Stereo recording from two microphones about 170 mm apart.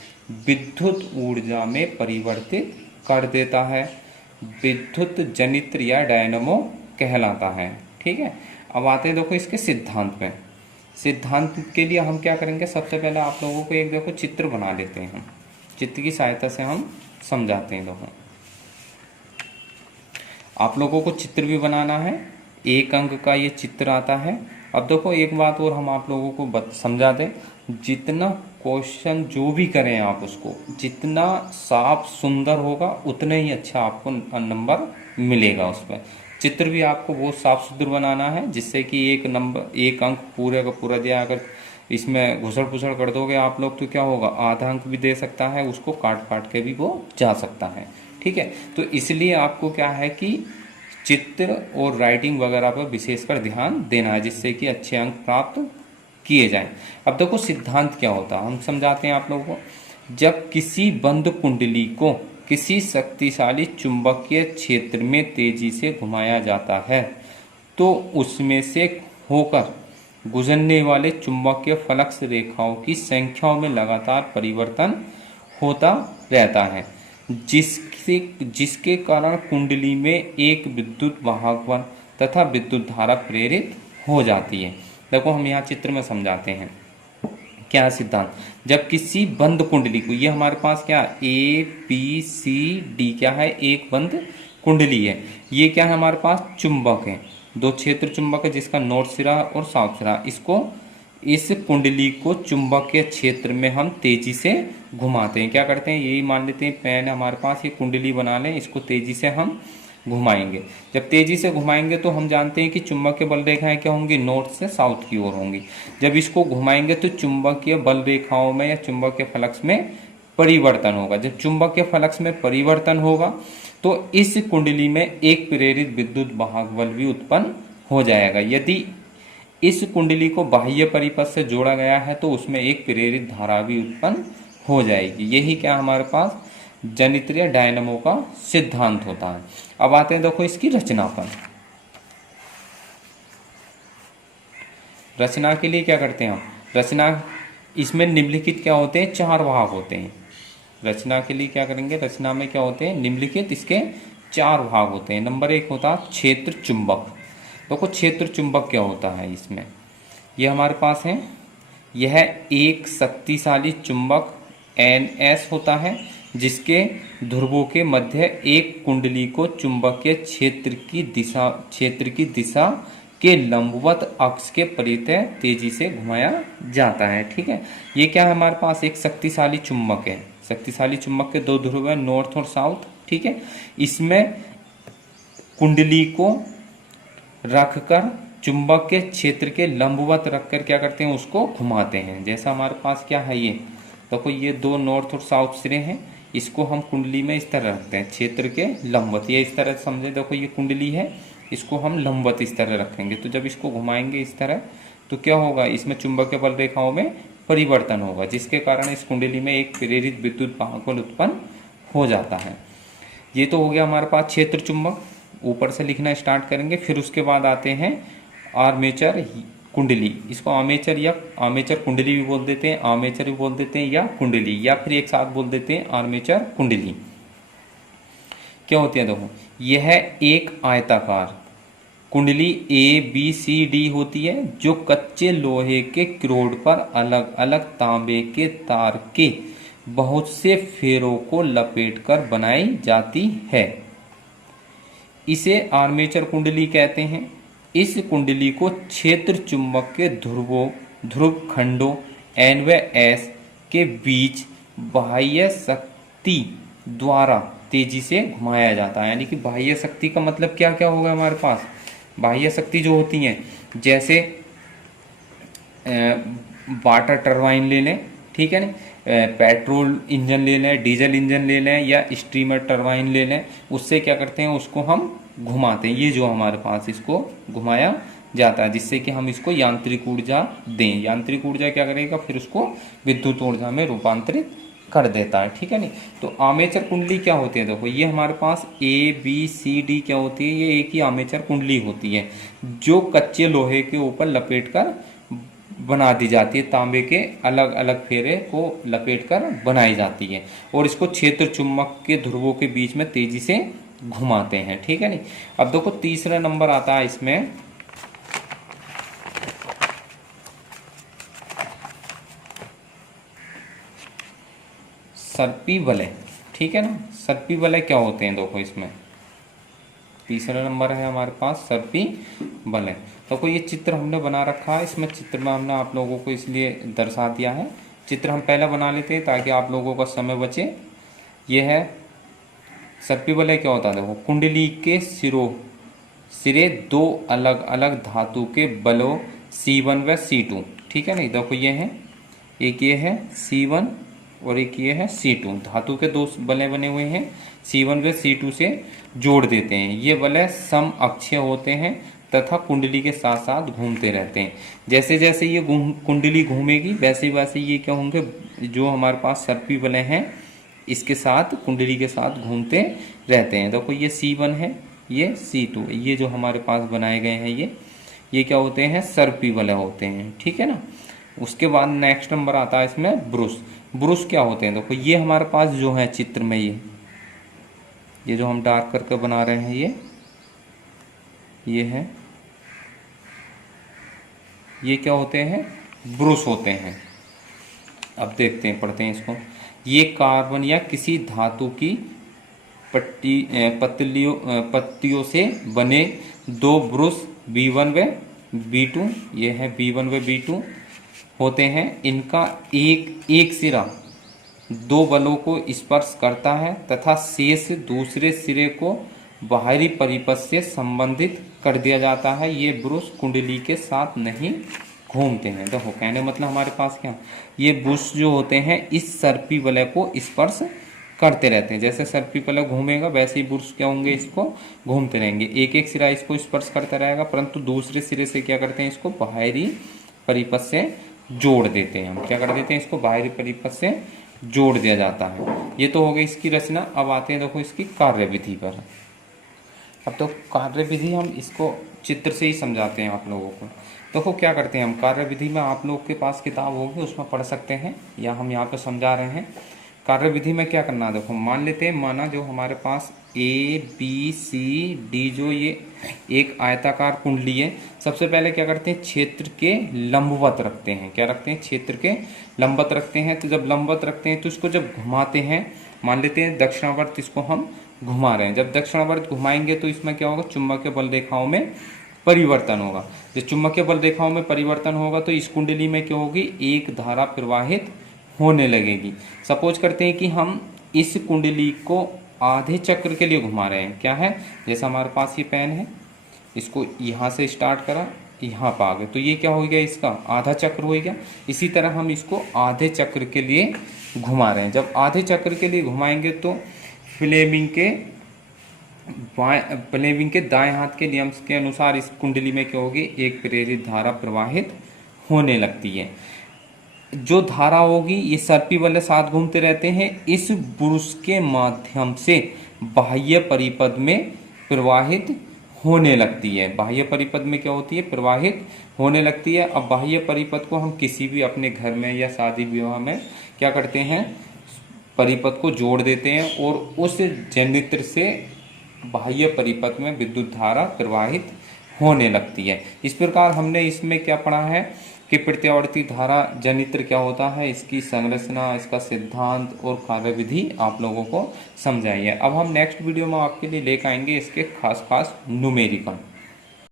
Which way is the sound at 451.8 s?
50° right (ahead or behind).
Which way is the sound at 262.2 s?
45° right (ahead or behind).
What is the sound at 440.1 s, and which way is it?
Speech, 30° right (ahead or behind).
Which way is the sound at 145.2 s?
35° right (ahead or behind).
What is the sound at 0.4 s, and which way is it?
Speech, 45° right (ahead or behind).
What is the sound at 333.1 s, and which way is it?
Speech, 35° right (ahead or behind).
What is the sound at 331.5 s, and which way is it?
Speech, 30° right (ahead or behind).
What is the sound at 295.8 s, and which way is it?
Speech, 40° right (ahead or behind).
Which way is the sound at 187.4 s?
45° right (ahead or behind).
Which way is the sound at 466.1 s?
50° right (ahead or behind).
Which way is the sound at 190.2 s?
40° right (ahead or behind).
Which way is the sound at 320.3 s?
35° right (ahead or behind).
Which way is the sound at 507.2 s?
35° right (ahead or behind).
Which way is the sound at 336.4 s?
30° right (ahead or behind).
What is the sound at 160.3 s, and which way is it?
Speech, 40° right (ahead or behind).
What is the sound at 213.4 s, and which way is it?
Speech, 40° right (ahead or behind).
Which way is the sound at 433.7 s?
40° right (ahead or behind).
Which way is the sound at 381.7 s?
40° right (ahead or behind).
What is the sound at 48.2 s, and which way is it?
Speech, 40° right (ahead or behind).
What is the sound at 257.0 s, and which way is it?
Speech, 40° right (ahead or behind).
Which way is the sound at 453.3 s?
40° right (ahead or behind).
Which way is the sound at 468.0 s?
35° right (ahead or behind).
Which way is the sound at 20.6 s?
40° right (ahead or behind).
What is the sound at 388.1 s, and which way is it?
Speech, 40° right (ahead or behind).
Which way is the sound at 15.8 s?
40° right (ahead or behind).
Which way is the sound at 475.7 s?
35° right (ahead or behind).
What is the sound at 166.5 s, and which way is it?
Speech, 35° right (ahead or behind).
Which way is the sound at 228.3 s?
35° right (ahead or behind).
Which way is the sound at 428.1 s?
35° right (ahead or behind).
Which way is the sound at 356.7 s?
40° right (ahead or behind).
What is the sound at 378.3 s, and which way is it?
Speech, 40° right (ahead or behind).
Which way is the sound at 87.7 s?
40° right (ahead or behind).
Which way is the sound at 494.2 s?
20° right (ahead or behind).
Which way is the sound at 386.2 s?
35° right (ahead or behind).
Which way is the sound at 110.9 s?
40° right (ahead or behind).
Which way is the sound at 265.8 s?
50° right (ahead or behind).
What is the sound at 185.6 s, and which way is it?
Speech, 45° right (ahead or behind).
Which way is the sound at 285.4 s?
35° right (ahead or behind).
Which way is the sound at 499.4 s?
55° right (ahead or behind).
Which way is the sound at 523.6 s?
35° right (ahead or behind).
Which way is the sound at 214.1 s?
40° right (ahead or behind).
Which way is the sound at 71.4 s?
40° right (ahead or behind).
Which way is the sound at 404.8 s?
35° right (ahead or behind).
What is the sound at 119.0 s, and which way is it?
Speech, 45° right (ahead or behind).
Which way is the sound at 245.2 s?
40° right (ahead or behind).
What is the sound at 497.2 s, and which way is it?
Speech, 60° right (ahead or behind).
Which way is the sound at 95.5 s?
40° right (ahead or behind).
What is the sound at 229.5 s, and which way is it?
Speech, 40° right (ahead or behind).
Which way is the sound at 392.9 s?
35° right (ahead or behind).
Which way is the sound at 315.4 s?
35° right (ahead or behind).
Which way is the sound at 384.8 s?
40° right (ahead or behind).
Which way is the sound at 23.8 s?
40° right (ahead or behind).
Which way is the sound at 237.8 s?
35° right (ahead or behind).